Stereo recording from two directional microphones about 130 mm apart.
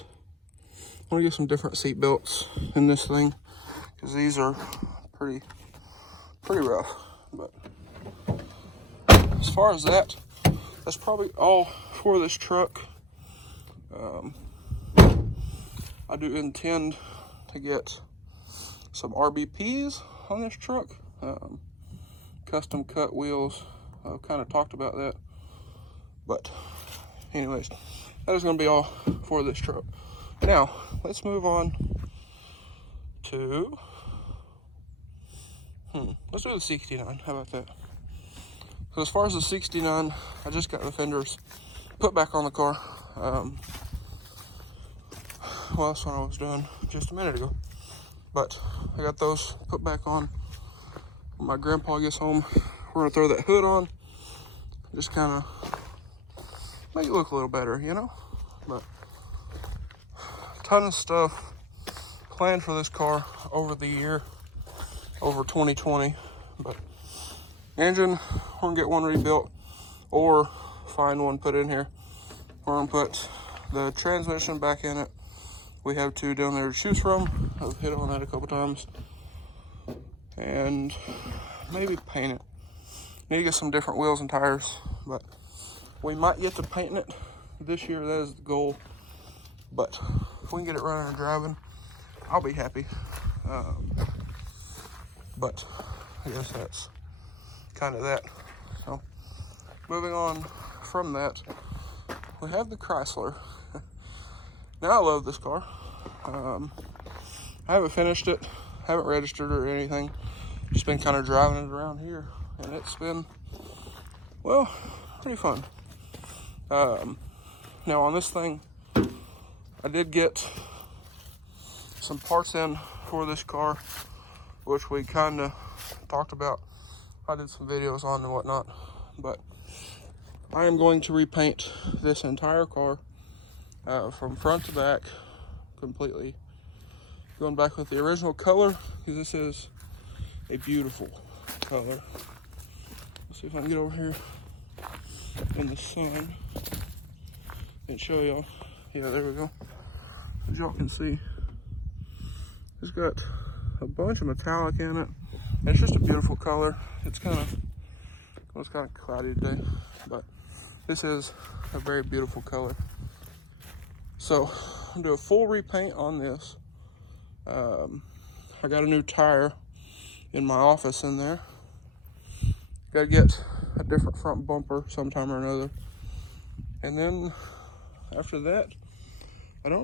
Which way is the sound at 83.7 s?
40° right (ahead or behind).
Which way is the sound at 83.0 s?
70° right (ahead or behind).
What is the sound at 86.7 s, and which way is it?
Speech, 50° right (ahead or behind).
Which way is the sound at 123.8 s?
Centre (ahead or behind).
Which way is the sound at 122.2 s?
30° right (ahead or behind).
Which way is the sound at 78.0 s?
85° right.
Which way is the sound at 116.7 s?
50° right (ahead or behind).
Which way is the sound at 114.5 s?
70° right (ahead or behind).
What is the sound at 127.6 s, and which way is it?
Speech, 35° right (ahead or behind).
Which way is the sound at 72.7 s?
30° right (ahead or behind).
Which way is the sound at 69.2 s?
50° right (ahead or behind).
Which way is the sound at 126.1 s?
25° right (ahead or behind).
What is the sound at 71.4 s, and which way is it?
Speech, 50° right (ahead or behind).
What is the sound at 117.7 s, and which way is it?
Power windows, 45° right (ahead or behind).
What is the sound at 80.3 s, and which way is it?
Speech, 90° right.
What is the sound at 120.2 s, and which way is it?
Speech, 90° right.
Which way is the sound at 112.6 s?
55° right (ahead or behind).